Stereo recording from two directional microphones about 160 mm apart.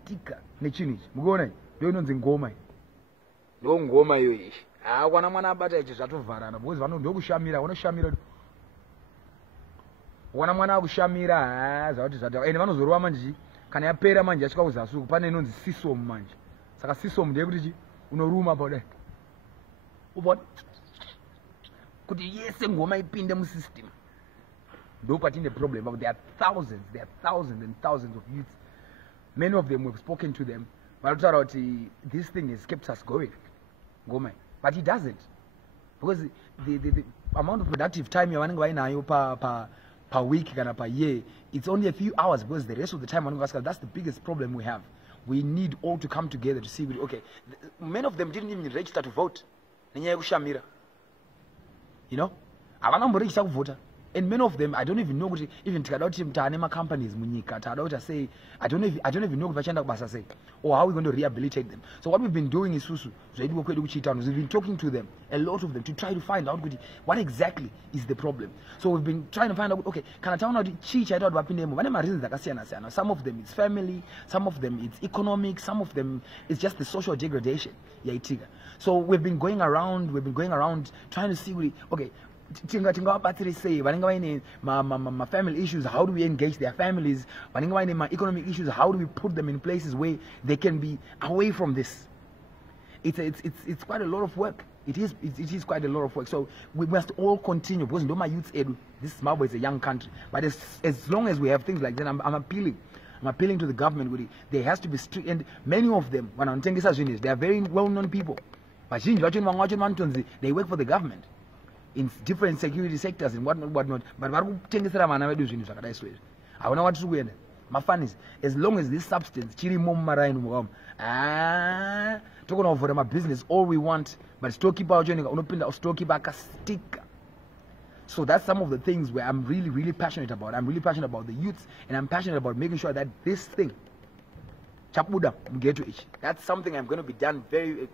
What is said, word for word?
tika nechini mukuona ndio inonzi ngoma ndo ngoma iyo ishi ah kwana mwana abata ichi zvatovharana because vano ndio kushamira vanoshamira wana mwana akushamira ah zvati zvati ene vanozorwa manje kana yapera manje asvika kuzasuku pane inonzi sisom manje saka sisom ndiye kuti chi unoruma pode ubona kuti yese ngoma ipinde mu system ndo patine problem but there are thousands there are thousands and thousands of youths many of them we've spoken to them but this thing has kept us going ngoma but it doesn't because the, the, the amount of productive time yavanenge vainayo pa pa per week kana per year it's only a few hours because the rest of the time that's the biggest problem we have. We need all to come together to see okay many of them didn't even register to vote nenyaya yekushamira you know avanamboregister kuvota and many of them I don't even know kuti even tikada kuti mtane ma companies munyika tada kuti say I don't even I don't even know kuti vachaenda kubasa sei or how we going to rehabilitate them. So what we've been doing is susu zvaidwa kwedu kuchita we've been talking to them a lot of them to try to find out kuti what exactly is the problem. So we've been trying to find out okay kana taona kuti chi chaita kuti vapindemo vane ma reasons akasiyana siyana. Some of them it's family, some of them it's economic, some of them it's just the social degradation yaitika. So we've been going around we've been going around trying to see okay tinga tinga vabatsiri sei vanenge vaine ma, ma, ma family issues, how do we engage their families, vanenge vaine ma economic issues, how do we put them in places where they can be away from this. It's it's it's, it's quite a lot of work. It is it, it is quite a lot of work. So we must all continue because no my youth edu, this Zimbabwe is a young country, but as as long as we have things like that, I'm, I'm appealing I'm appealing to the government with it. There has to be strict, and many of them when I'm telling you they are very well known people, but they work for the government in different security sectors and whatnot, whatnot. But I don't know what to do. My fun is, as long as this substance, ah, talking over my business, all we want, but storekeeper, storekeeper, stick. So that's some of the things where I'm really, really passionate about. I'm really passionate about the youths, and I'm passionate about making sure that this thing, that's something I'm going to be done very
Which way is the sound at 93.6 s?
Centre (ahead or behind).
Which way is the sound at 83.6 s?
Centre (ahead or behind).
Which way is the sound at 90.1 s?
5° left (ahead or behind).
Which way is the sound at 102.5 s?
15° left (ahead or behind).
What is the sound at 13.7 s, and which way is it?
A man's voice, 35° right (ahead or behind).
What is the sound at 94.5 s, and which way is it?
Speech, 15° left (ahead or behind).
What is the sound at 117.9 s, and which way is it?
Speech, 20° left (ahead or behind).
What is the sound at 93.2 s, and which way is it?
Speech, 15° left (ahead or behind).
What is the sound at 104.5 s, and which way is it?
Speech, centre (ahead or behind).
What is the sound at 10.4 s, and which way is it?
Speech, centre (ahead or behind).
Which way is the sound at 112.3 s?
15° left (ahead or behind).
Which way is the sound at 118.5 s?
Centre (ahead or behind).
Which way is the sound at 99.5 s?
5° left (ahead or behind).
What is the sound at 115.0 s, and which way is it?
A man's voice, centre (ahead or behind).